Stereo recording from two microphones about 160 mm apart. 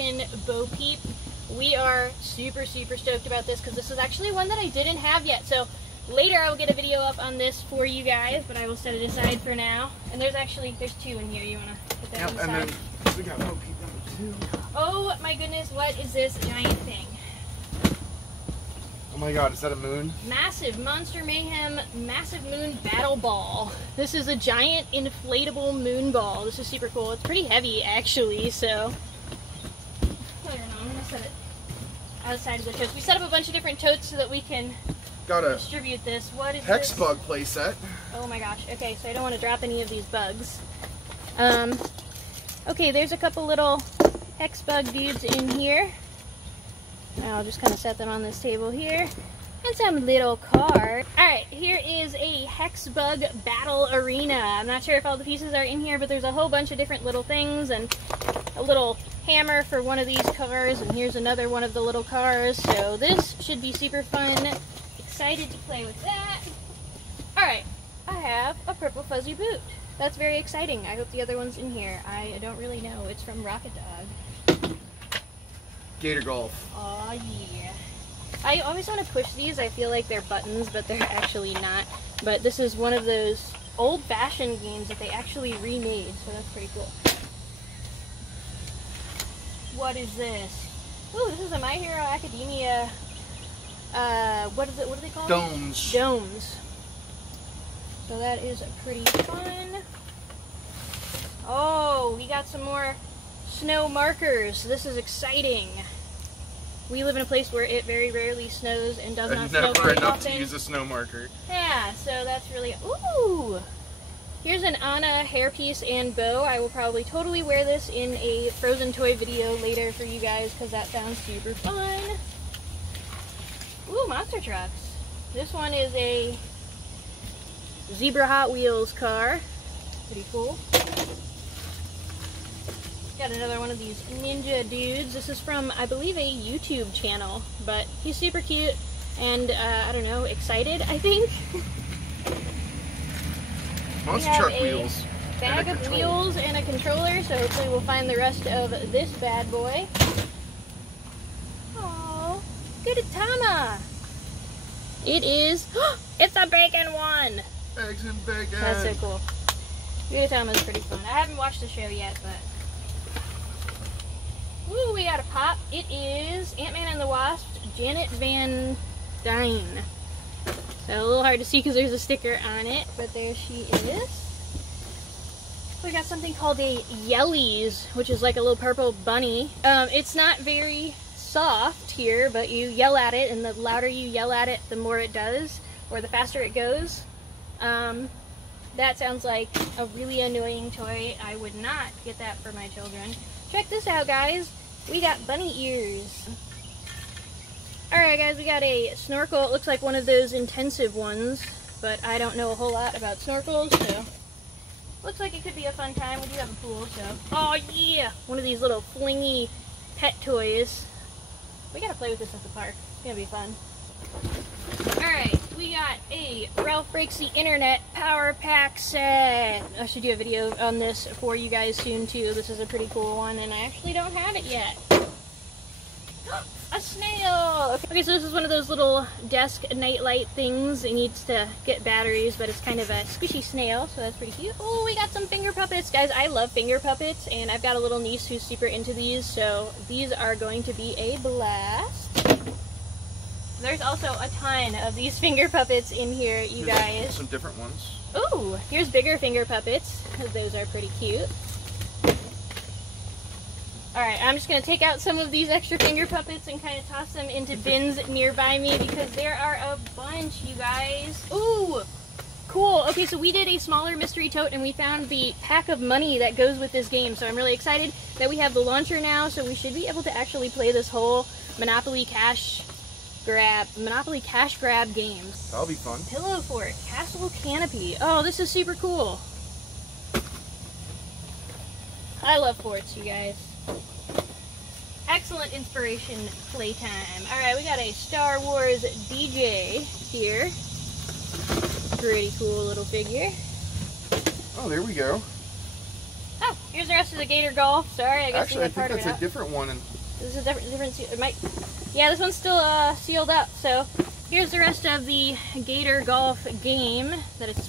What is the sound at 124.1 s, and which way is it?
Speech, 10° right (ahead or behind).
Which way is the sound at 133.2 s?
15° right (ahead or behind).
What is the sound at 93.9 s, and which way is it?
Speech, 20° right (ahead or behind).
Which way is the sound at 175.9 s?
20° right (ahead or behind).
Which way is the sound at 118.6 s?
20° right (ahead or behind).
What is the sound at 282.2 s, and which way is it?
Speech, 25° right (ahead or behind).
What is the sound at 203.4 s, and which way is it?
Speech, 40° right (ahead or behind).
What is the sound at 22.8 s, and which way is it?
Speech, 30° right (ahead or behind).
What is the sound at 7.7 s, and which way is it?
A woman's voice, 40° right (ahead or behind).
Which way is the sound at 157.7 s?
Centre (ahead or behind).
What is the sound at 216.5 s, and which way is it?
A woman's voice, 15° right (ahead or behind).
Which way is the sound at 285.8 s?
5° right (ahead or behind).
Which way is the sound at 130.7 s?
45° right (ahead or behind).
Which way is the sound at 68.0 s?
20° right (ahead or behind).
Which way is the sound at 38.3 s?
15° right (ahead or behind).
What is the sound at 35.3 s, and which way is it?
Speech, 5° left (ahead or behind).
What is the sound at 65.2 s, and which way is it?
A woman's voice, 35° right (ahead or behind).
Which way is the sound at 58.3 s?
5° left (ahead or behind).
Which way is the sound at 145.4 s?
15° right (ahead or behind).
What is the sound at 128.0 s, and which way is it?
Speech, 15° right (ahead or behind).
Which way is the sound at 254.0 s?
10° right (ahead or behind).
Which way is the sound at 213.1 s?
20° right (ahead or behind).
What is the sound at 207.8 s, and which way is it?
A woman's voice, 15° right (ahead or behind).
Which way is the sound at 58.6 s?
15° right (ahead or behind).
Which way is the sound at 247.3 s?
5° left (ahead or behind).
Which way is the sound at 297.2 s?
15° right (ahead or behind).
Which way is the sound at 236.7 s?
20° right (ahead or behind).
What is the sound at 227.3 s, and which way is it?
A woman's voice, 15° right (ahead or behind).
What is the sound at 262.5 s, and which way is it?
Speech, 15° right (ahead or behind).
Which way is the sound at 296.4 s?
5° right (ahead or behind).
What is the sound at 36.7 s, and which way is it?
Speech, 5° left (ahead or behind).